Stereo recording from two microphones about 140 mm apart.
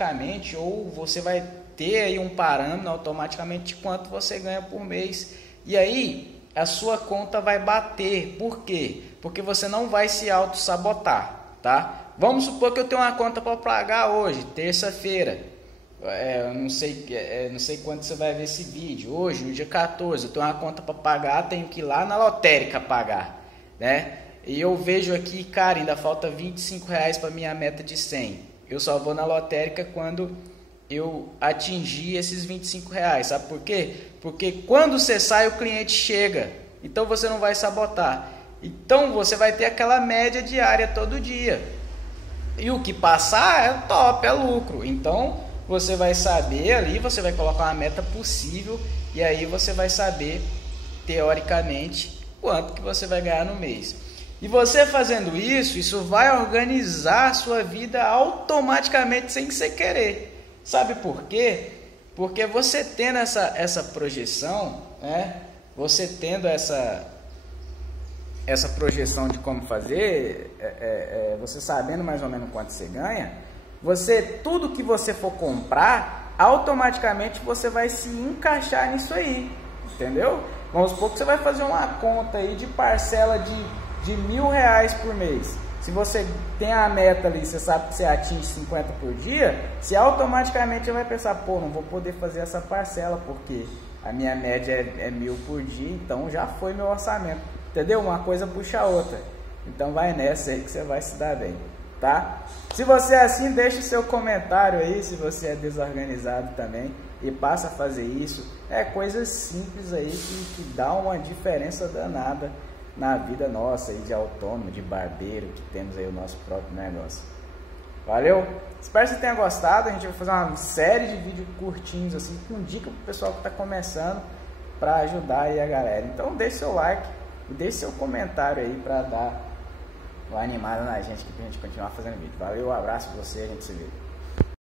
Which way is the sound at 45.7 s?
25° left (ahead or behind).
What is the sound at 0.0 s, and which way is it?
A man's voice, 20° left (ahead or behind).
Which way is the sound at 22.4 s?
15° left (ahead or behind).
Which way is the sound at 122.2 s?
20° left (ahead or behind).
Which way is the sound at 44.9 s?
20° left (ahead or behind).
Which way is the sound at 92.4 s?
20° left (ahead or behind).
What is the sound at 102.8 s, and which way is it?
A man's voice, 20° left (ahead or behind).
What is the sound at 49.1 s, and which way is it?
A man's voice, 15° left (ahead or behind).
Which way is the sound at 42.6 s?
20° left (ahead or behind).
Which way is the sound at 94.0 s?
25° left (ahead or behind).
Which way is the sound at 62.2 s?
20° left (ahead or behind).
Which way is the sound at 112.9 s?
15° left (ahead or behind).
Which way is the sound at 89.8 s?
20° left (ahead or behind).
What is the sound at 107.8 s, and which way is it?
A man's voice, 20° left (ahead or behind).